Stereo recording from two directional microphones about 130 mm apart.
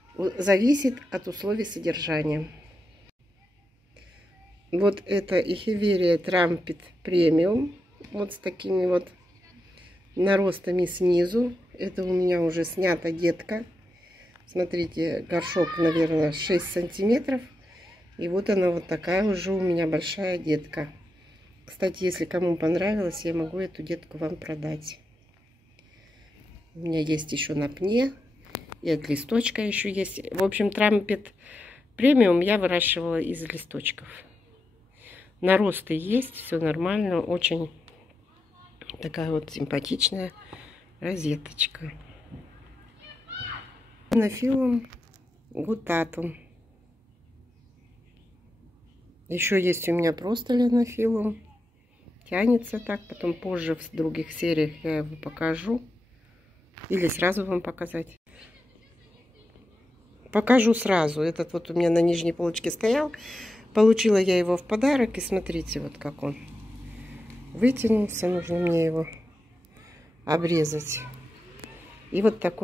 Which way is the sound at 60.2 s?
15° right (ahead or behind).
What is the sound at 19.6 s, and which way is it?
Speech, 30° right (ahead or behind).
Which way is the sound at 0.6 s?
30° right (ahead or behind).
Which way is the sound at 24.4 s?
20° right (ahead or behind).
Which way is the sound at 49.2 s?
20° right (ahead or behind).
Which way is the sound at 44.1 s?
20° right (ahead or behind).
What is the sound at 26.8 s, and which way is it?
Speech, 35° right (ahead or behind).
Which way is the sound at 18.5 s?
20° right (ahead or behind).